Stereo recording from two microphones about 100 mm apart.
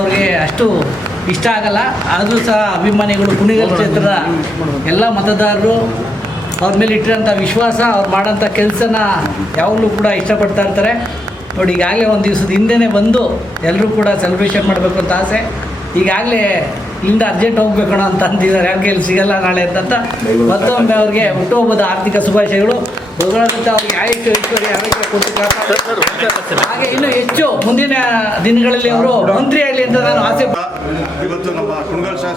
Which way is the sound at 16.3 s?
15° left (ahead or behind).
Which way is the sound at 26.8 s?
20° left (ahead or behind).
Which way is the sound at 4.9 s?
15° left (ahead or behind).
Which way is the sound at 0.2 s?
10° left (ahead or behind).